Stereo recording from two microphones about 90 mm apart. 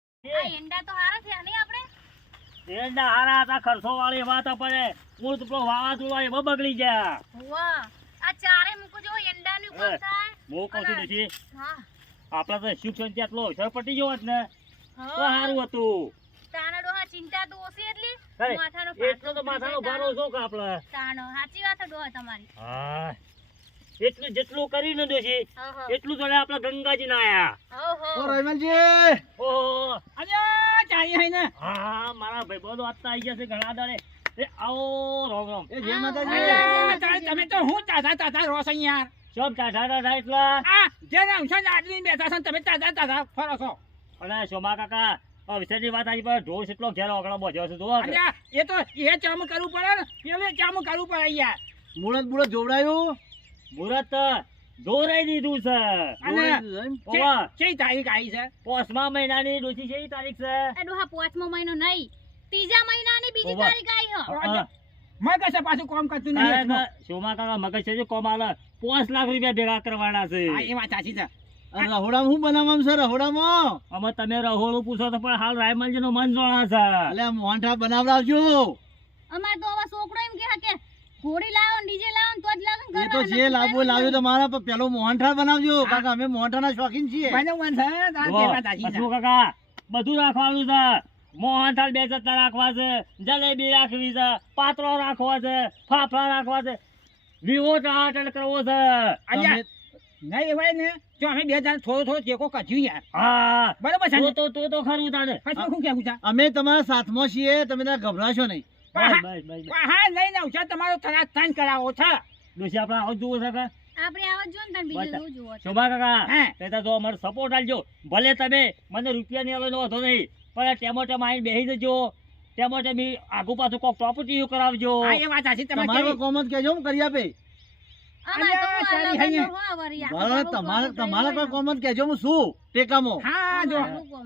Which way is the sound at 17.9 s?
25° right (ahead or behind).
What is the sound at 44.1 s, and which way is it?
A man's voice, 40° right (ahead or behind).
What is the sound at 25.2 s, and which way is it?
Speech, centre (ahead or behind).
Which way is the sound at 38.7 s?
60° right (ahead or behind).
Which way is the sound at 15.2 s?
40° right (ahead or behind).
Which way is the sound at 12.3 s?
40° right (ahead or behind).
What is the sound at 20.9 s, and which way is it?
Speech, 35° right (ahead or behind).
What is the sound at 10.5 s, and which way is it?
Speech, 40° right (ahead or behind).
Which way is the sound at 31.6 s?
10° right (ahead or behind).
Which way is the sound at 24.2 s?
15° right (ahead or behind).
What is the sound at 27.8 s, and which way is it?
A man's voice, 25° right (ahead or behind).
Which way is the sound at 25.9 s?
Centre (ahead or behind).